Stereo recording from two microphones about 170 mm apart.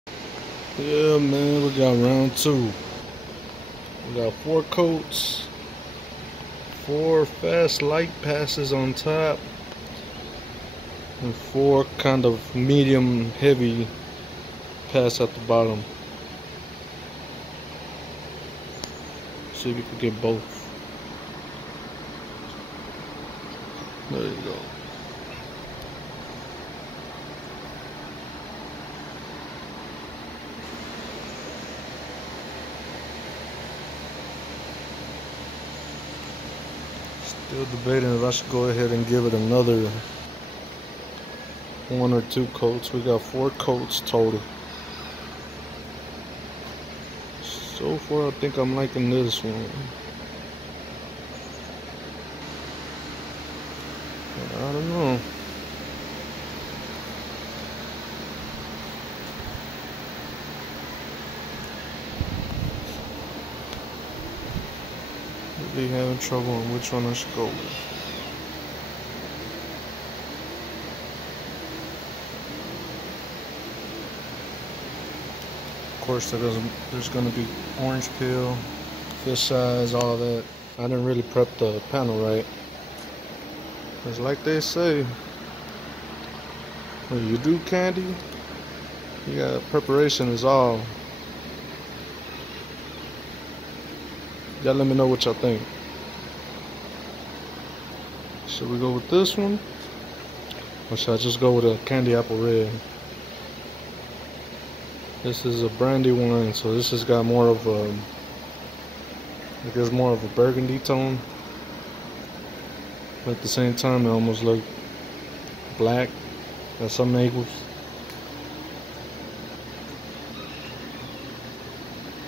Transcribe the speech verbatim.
Yeah, man, we got round two. We got four coats, four fast light passes on top, and four kind of medium heavy pass at the bottom. See if we can get both. There you go. Still debating if I should go ahead and give it another one or two coats. We got four coats total. So far, I think I'm liking this one. I don't know. Really having trouble on which one I should go with. Of course, there doesn't, there's going to be orange peel, fish size, all that. I didn't really prep the panel right. It's like they say, when you do candy, you got preparation is all. Y'all let me know what y'all think. Should we go with this one? Or should I just go with a candy apple red? This is a brandy wine, so this has got more of a, I guess more of a burgundy tone. But at the same time, it almost looks black at some angles.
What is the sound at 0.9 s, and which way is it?
Speech, centre (ahead or behind).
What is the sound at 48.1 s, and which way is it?
Speech, centre (ahead or behind).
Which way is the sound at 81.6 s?
5° right (ahead or behind).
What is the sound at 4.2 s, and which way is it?
Speech, 5° left (ahead or behind).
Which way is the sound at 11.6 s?
Centre (ahead or behind).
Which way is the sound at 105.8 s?
5° left (ahead or behind).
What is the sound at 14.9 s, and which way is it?
Speech, centre (ahead or behind).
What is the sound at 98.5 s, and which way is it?
Speech, centre (ahead or behind).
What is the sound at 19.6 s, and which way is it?
Speech, 5° left (ahead or behind).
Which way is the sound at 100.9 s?
5° left (ahead or behind).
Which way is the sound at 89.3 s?
Centre (ahead or behind).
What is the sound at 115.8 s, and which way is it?
Speech, centre (ahead or behind).